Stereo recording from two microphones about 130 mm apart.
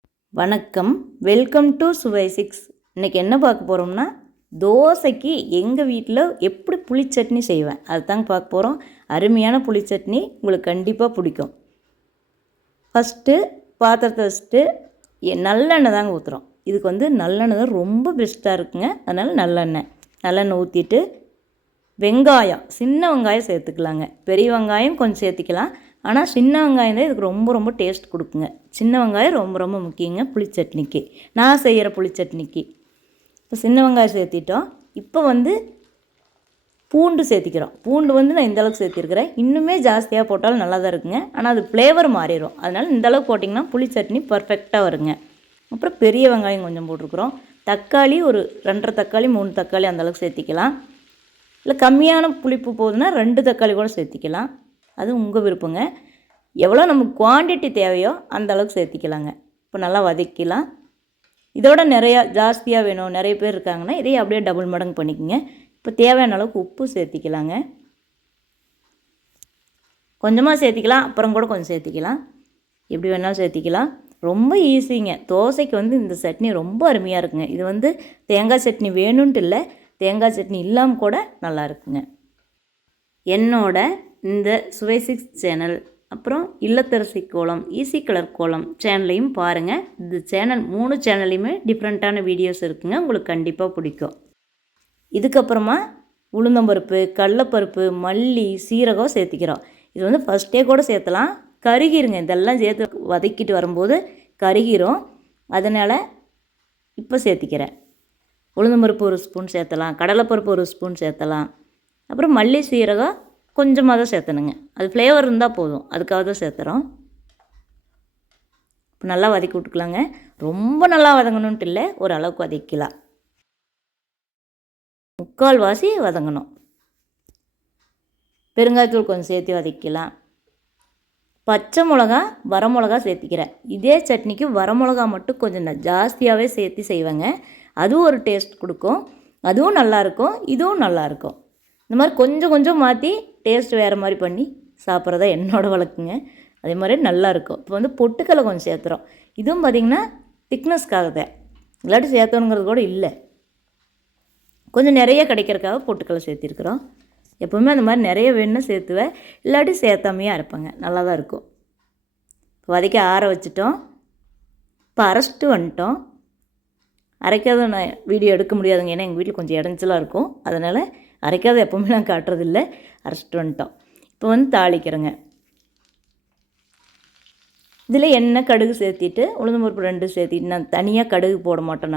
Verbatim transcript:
வணக்கம், welcome to சுவை six. இன்றைக்கி என்ன பார்க்க போகிறோம்னா, தோசைக்கு எங்கள் வீட்டில் எப்படி புளிச்சட்னி செய்வேன் அதுதாங்க பார்க்க போகிறோம். அருமையான புளிச்சட்னி உங்களுக்கு கண்டிப்பாக பிடிக்கும். ஃபஸ்ட்டு பாத்திரத்தை வச்சுட்டு நல்லெண்ணெய் தாங்க ஊற்றுறோம். இதுக்கு வந்து நல்லெண்ணெய் தான் ரொம்ப பெஸ்ட்டாக இருக்குங்க. அதனால் நல்லெண்ணெய் நல்லெண்ணெய் ஊற்றிட்டு வெங்காயம், சின்ன வெங்காயம் சேர்த்துக்கலாங்க. பெரிய வெங்காயம் கொஞ்சம் சேர்த்துக்கலாம், ஆனால் சின்ன வெங்காயம் தான் இதுக்கு ரொம்ப ரொம்ப டேஸ்ட் கொடுக்குங்க. சின்ன வெங்காயம் ரொம்ப ரொம்ப முக்கியங்க புளிச்சட்னிக்கு, நான் செய்கிற புளிச்சட்னிக்கு. இப்போ சின்ன வெங்காயம் சேர்த்திட்டோம். இப்போ வந்து பூண்டு சேர்த்திக்கிறோம். பூண்டு வந்து நான் இந்தளவுக்கு சேர்த்திருக்கிறேன். இன்னுமே ஜாஸ்தியாக போட்டாலும் நல்லா தான் இருக்குங்க, ஆனால் அது ஃப்ளேவர் மாறிடும். அதனால் இந்தளவுக்கு போட்டிங்கன்னா புளிச்சட்னி பர்ஃபெக்டாக வருங்க. அப்புறம் பெரிய வெங்காயம் கொஞ்சம் போட்டிருக்குறோம். தக்காளி ஒரு ரெண்டரை தக்காளி மூணு தக்காளி அந்தளவுக்கு சேர்த்திக்கலாம். இல்லை கம்மியான புளிப்பு போகுதுன்னா ரெண்டு தக்காளி கூட சேர்த்திக்கலாம், அது உங்கள் விருப்பங்க. எவ்வளோ நமக்கு குவான்டிட்டி தேவையோ அந்த அளவுக்கு சேர்த்திக்கலாங்க. இப்போ நல்லா வதக்கலாம். இதோட நிறையா ஜாஸ்தியாக வேணும், நிறைய பேர் இருக்காங்கன்னா இதையே அப்படியே டபுள் மடங்கு பண்ணிக்கோங்க. இப்போ தேவையான அளவுக்கு உப்பு சேர்த்திக்கலாங்க. கொஞ்சமாக சேர்த்திக்கலாம், அப்புறம் கூட கொஞ்சம் சேர்த்திக்கலாம், எப்படி வேணாலும் சேர்த்திக்கலாம். ரொம்ப ஈஸிங்க. தோசைக்கு வந்து இந்த சட்னி ரொம்ப அருமையாக இருக்குங்க. இது வந்து தேங்காய் சட்னி வேணும்ன்ட்டு இல்லை, தேங்காய் சட்னி இல்லாமல் கூட நல்லா இருக்குங்க. என்னோட இந்த சுவை சிக்ஸ் சேனல், அப்புறம் இல்லத்தரசி கோலம், ஈஸி கலர் கோலம் சேனலையும் பாருங்கள். இந்த சேனல் மூணு சேனல்லையுமே டிஃப்ரெண்ட்டான வீடியோஸ் இருக்குங்க, உங்களுக்கு கண்டிப்பாக பிடிக்கும். இதுக்கப்புறமா உளுந்தம்பருப்பு, கடலைப்பருப்பு, மல்லி, சீரகம் சேர்த்திக்கிறோம். இது வந்து ஃபஸ்ட்டே கூட சேர்த்தலாம், கருகிருங்க. இதெல்லாம் சேர்த்து வதக்கிட்டு வரும்போது கருகிரும், அதனால் இப்போ சேர்த்திக்கிறேன். உளுந்தம்பருப்பு ஒரு ஸ்பூன் சேர்த்தலாம், கடலைப்பருப்பு ஒரு ஸ்பூன் சேர்த்தலாம், அப்புறம் மல்லி சீரகம் கொஞ்சமாக தான் சேர்த்தணுங்க. அது ஃப்ளேவர் இருந்தால் போதும், அதுக்காக தான் சேர்த்துறோம். இப்போ நல்லா வதக்கி விட்டுக்கலாங்க. ரொம்ப நல்லா வதங்கணுன்ட்டு இல்லை, ஒரு அளவுக்கு வதக்கலாம், முக்கால் வாசி வதங்கணும். பெருங்காயத்தூள் கொஞ்சம் சேர்த்து வதக்கலாம். பச்சை மிளகா, வரமிளகா சேர்த்திக்கிறேன். இதே சட்னிக்கு வரமிளகா மட்டும் கொஞ்சம் ஜாஸ்தியாகவே சேர்த்து செய்வேங்க. அதுவும் ஒரு டேஸ்ட் கொடுக்கும், அதுவும் நல்லாயிருக்கும், இதுவும் நல்லாயிருக்கும். இந்த மாதிரி கொஞ்சம் கொஞ்சம் மாற்றி டேஸ்ட் வேறு மாதிரி பண்ணி சாப்பிட்றதா என்னோடய வழக்குங்க. அதே மாதிரி நல்லாயிருக்கும். இப்போ வந்து பொட்டுக்கடலை கொஞ்சம் சேர்த்துறோம். இதுவும் பார்த்திங்கன்னா திக்னஸ்க்காக தான், இல்லாட்டி சேர்த்தணுங்கிறது கூட இல்லை, கொஞ்சம் நிறைய கிடைக்கிறதுக்காக பொட்டுக்கடலை சேர்த்திருக்கிறோம். எப்போவுமே அந்த மாதிரி நிறைய வேணும்னா சேர்த்துவேன், இல்லாட்டி சேர்த்தாமையாக இருப்பேங்க, நல்லா தான் இருக்கும். இப்போ வதக்கி ஆற வச்சுட்டோம். இப்போ அரைச்சிட்டு வந்துட்டோம். அரைக்காத நான் வீடியோ எடுக்க முடியாதுங்க, ஏன்னா எங்கள் வீட்டில் கொஞ்சம் இடைஞ்சலாக இருக்கும், அதனால் அரைக்காத எப்போவுமே நான் காட்டுறதில்லை. அரைச்சிட்டு வந்துட்டோம். இப்போ வந்து தாளிக்கிறேங்க. இதில் எண்ணெய் கடுகு சேர்த்திட்டு, உளுந்தம்பருப்பு ரெண்டு சேர்த்திட்டு, நான் தனியாக கடுகு போட மாட்டேன். நான்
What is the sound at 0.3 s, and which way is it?
A woman's voice, 25° right (ahead or behind).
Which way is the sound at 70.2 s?
15° right (ahead or behind).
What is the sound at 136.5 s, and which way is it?
A woman's voice, 15° right (ahead or behind).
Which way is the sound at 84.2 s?
10° right (ahead or behind).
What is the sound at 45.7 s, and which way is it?
A woman's voice, 15° right (ahead or behind).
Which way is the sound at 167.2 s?
20° right (ahead or behind).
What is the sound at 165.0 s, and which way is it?
Speech, 20° right (ahead or behind).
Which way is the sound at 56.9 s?
10° right (ahead or behind).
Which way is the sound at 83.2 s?
15° right (ahead or behind).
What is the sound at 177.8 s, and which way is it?
Speech, 20° right (ahead or behind).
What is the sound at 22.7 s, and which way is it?
A woman's voice, 5° right (ahead or behind).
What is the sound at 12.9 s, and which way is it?
A woman's voice, 20° right (ahead or behind).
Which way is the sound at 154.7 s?
20° right (ahead or behind).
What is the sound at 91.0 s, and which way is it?
Speech, 10° right (ahead or behind).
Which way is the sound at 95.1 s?
20° right (ahead or behind).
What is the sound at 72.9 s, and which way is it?
Speech, 10° right (ahead or behind).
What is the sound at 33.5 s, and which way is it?
A woman's voice, 30° right (ahead or behind).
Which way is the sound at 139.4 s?
25° right (ahead or behind).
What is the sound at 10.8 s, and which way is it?
Speech, 25° right (ahead or behind).